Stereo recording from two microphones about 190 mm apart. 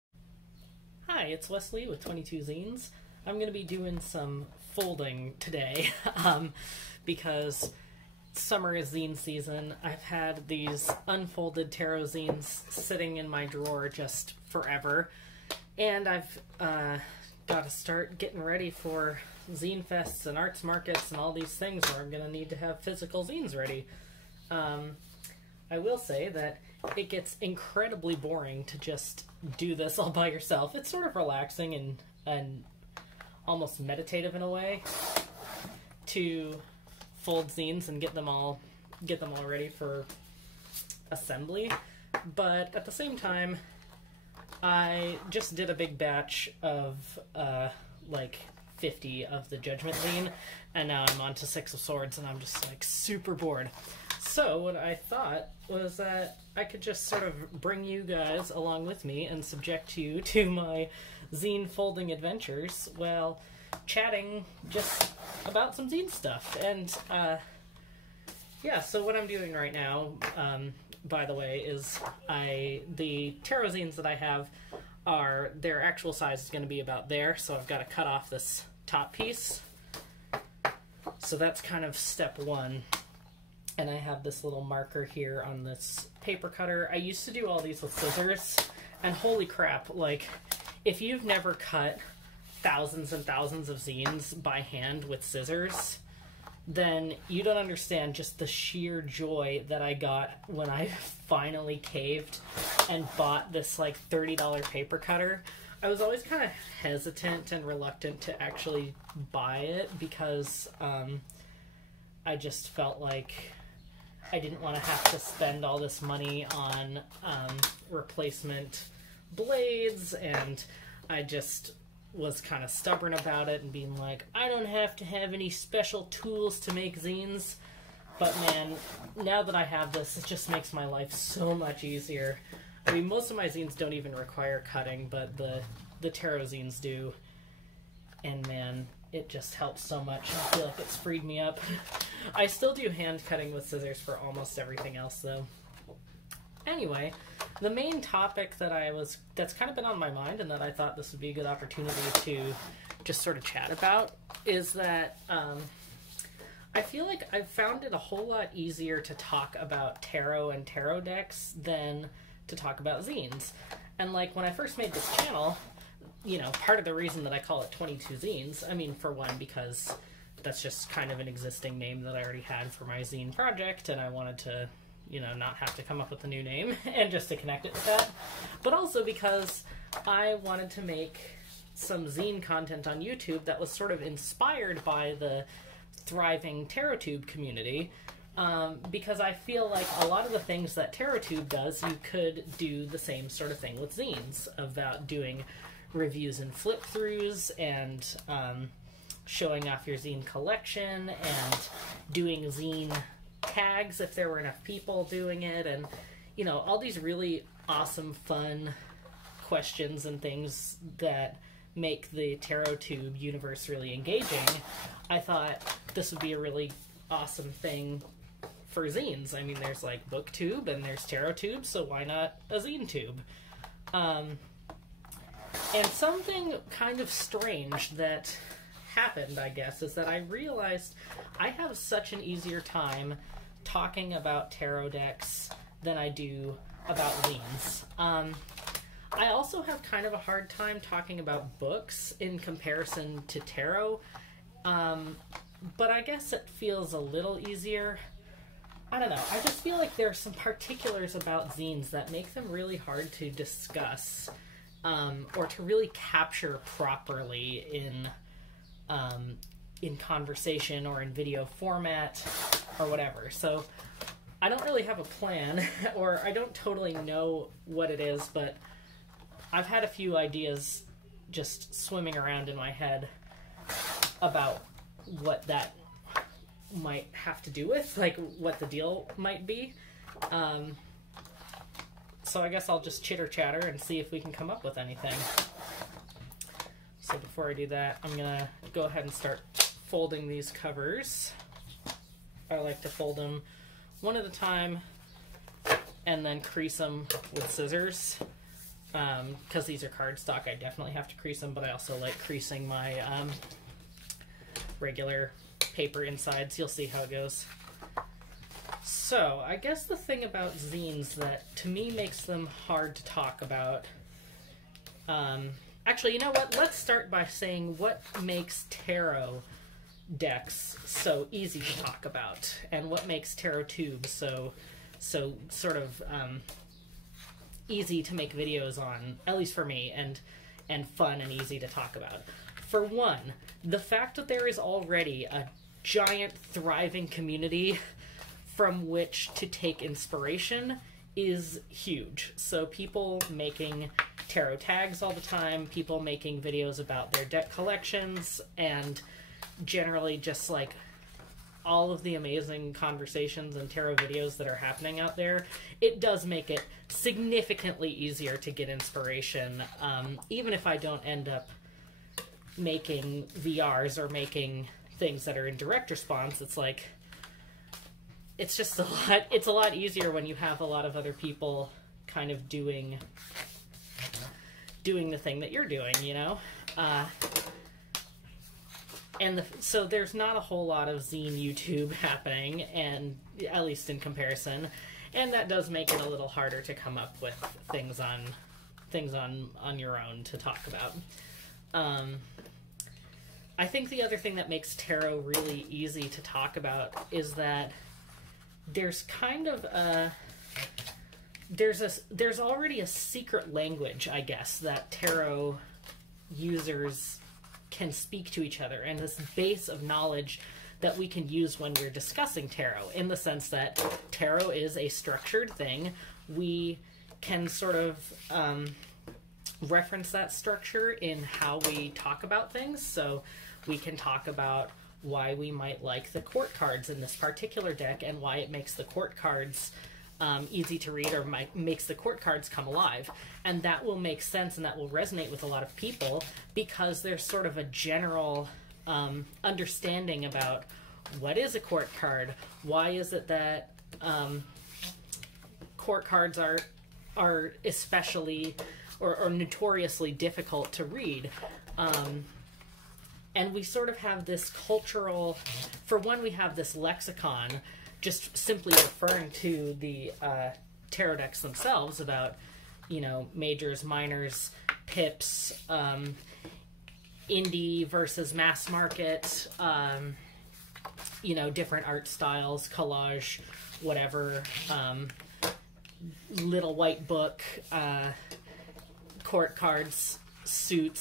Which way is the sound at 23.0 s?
45° right (ahead or behind).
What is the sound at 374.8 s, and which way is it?
Speech, 45° right (ahead or behind).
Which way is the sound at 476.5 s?
35° right (ahead or behind).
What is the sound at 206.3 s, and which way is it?
Speech, 50° right (ahead or behind).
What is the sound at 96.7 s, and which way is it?
Speech, 40° right (ahead or behind).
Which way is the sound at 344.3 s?
40° right (ahead or behind).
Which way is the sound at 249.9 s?
40° right (ahead or behind).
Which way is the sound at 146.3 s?
45° right (ahead or behind).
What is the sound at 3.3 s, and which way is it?
Speech, 40° right (ahead or behind).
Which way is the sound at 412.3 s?
45° right (ahead or behind).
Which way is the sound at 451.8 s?
45° right (ahead or behind).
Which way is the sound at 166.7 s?
45° right (ahead or behind).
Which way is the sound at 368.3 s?
45° right (ahead or behind).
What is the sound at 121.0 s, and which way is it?
Speech, 50° right (ahead or behind).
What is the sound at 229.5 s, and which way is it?
Speech, 50° right (ahead or behind).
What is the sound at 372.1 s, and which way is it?
Speech, 35° right (ahead or behind).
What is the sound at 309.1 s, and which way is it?
Speech, 40° right (ahead or behind).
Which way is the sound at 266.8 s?
45° right (ahead or behind).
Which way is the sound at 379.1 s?
45° right (ahead or behind).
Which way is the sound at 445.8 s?
40° right (ahead or behind).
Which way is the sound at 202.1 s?
45° right (ahead or behind).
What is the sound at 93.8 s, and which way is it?
Speech, 45° right (ahead or behind).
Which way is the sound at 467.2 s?
40° right (ahead or behind).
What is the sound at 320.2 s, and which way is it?
Speech, 40° right (ahead or behind).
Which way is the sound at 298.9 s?
45° right (ahead or behind).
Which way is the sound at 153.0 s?
50° right (ahead or behind).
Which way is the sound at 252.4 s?
45° right (ahead or behind).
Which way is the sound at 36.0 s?
40° right (ahead or behind).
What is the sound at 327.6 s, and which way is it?
Speech, 45° right (ahead or behind).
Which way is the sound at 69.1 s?
45° right (ahead or behind).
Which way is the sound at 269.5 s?
40° right (ahead or behind).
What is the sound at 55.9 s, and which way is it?
Speech, 50° right (ahead or behind).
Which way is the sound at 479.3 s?
45° right (ahead or behind).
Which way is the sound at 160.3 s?
40° right (ahead or behind).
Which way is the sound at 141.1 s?
35° right (ahead or behind).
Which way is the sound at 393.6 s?
45° right (ahead or behind).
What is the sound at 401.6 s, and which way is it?
Speech, 50° right (ahead or behind).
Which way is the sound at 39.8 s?
55° right (ahead or behind).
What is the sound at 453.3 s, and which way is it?
Speech, 40° right (ahead or behind).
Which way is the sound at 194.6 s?
50° right (ahead or behind).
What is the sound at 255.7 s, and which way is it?
Speech, 45° right (ahead or behind).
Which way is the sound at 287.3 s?
45° right (ahead or behind).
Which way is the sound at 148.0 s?
40° right (ahead or behind).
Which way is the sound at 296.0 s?
40° right (ahead or behind).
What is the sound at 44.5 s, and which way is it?
Speech, 40° right (ahead or behind).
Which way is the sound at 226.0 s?
40° right (ahead or behind).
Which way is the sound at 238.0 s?
40° right (ahead or behind).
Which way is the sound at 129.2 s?
40° right (ahead or behind).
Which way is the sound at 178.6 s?
40° right (ahead or behind).